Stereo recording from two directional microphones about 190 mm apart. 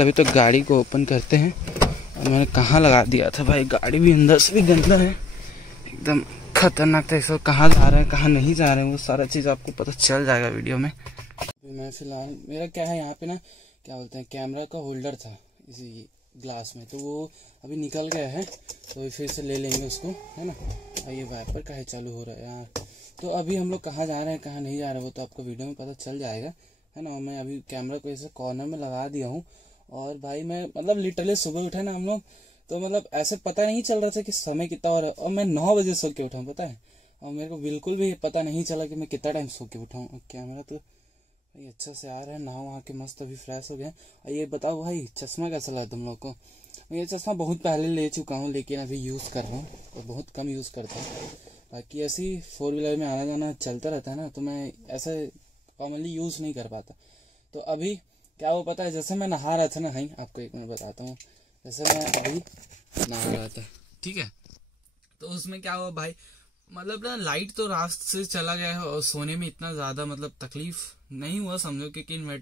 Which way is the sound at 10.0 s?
5° left (ahead or behind).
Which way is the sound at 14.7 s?
35° right (ahead or behind).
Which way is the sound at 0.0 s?
35° left (ahead or behind).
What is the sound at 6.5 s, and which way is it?
Speech, 15° left (ahead or behind).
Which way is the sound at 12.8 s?
35° right (ahead or behind).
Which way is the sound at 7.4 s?
25° left (ahead or behind).